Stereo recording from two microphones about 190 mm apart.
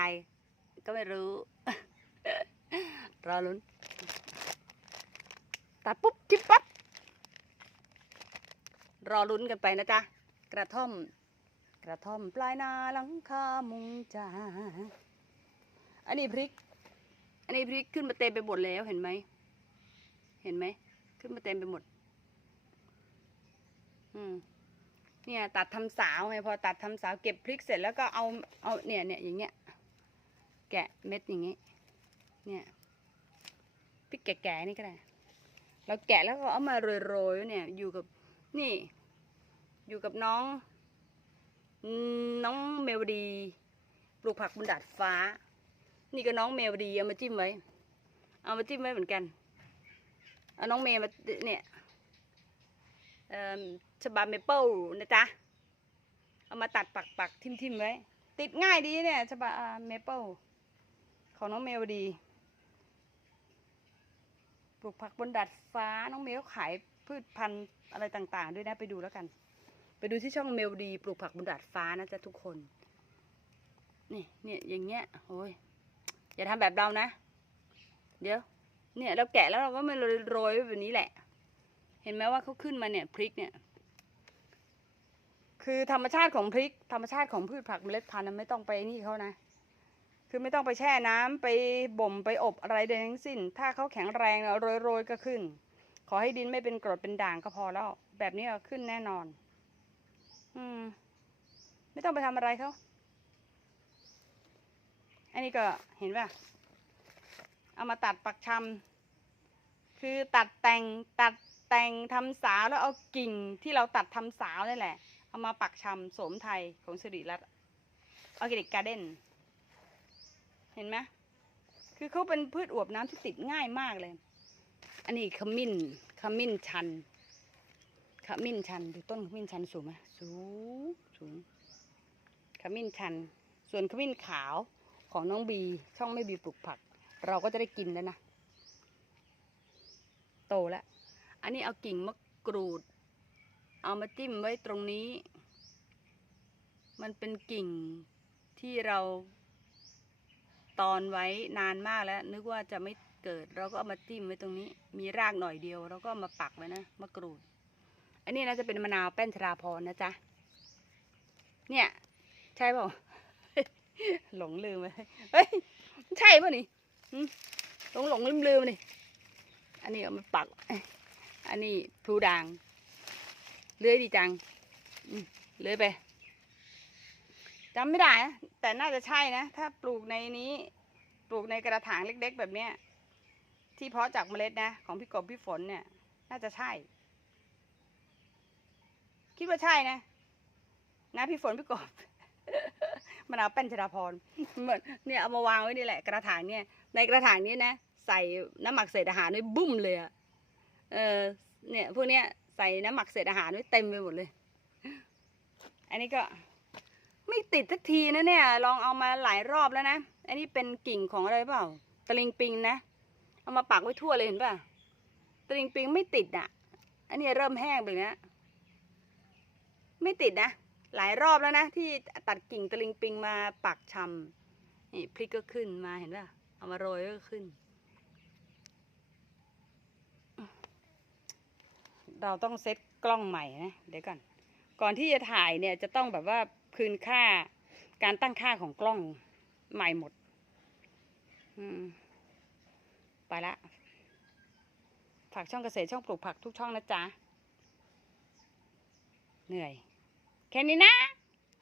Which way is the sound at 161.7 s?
5° right (ahead or behind).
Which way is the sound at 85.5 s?
15° right (ahead or behind).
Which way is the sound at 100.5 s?
10° right (ahead or behind).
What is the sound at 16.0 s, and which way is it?
Speech, 20° right (ahead or behind).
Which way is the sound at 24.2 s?
10° right (ahead or behind).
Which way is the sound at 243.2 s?
5° right (ahead or behind).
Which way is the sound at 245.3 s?
Centre (ahead or behind).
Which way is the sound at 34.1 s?
10° right (ahead or behind).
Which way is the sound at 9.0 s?
5° right (ahead or behind).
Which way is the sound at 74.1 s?
10° right (ahead or behind).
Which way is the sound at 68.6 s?
10° right (ahead or behind).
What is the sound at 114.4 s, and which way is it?
A woman's voice, 5° right (ahead or behind).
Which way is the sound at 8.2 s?
25° right (ahead or behind).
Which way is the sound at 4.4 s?
20° right (ahead or behind).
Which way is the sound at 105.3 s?
5° right (ahead or behind).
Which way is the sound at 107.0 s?
Centre (ahead or behind).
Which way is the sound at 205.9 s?
5° right (ahead or behind).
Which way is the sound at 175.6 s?
5° right (ahead or behind).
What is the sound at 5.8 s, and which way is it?
Speech, 10° right (ahead or behind).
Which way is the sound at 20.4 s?
10° right (ahead or behind).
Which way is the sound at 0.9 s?
10° right (ahead or behind).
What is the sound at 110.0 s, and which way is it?
A woman's voice, 5° right (ahead or behind).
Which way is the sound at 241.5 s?
5° right (ahead or behind).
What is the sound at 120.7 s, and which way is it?
A woman's voice, centre (ahead or behind).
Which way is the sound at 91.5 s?
10° right (ahead or behind).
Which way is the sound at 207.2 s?
15° right (ahead or behind).